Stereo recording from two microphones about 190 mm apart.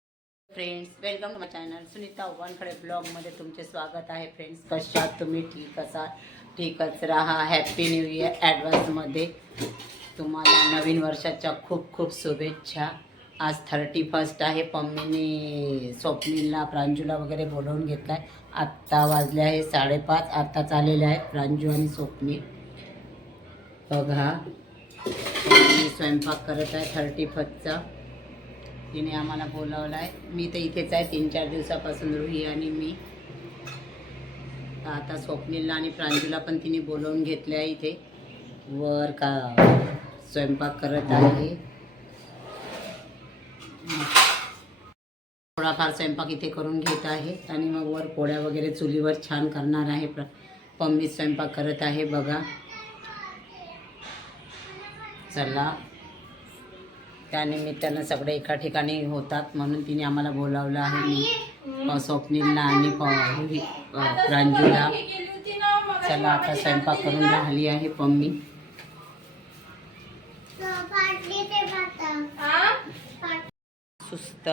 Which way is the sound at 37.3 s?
Centre (ahead or behind).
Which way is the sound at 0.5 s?
5° left (ahead or behind).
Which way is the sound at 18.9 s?
Centre (ahead or behind).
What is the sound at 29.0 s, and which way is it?
Speech, 5° right (ahead or behind).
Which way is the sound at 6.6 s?
5° left (ahead or behind).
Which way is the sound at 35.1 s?
5° right (ahead or behind).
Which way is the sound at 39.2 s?
5° right (ahead or behind).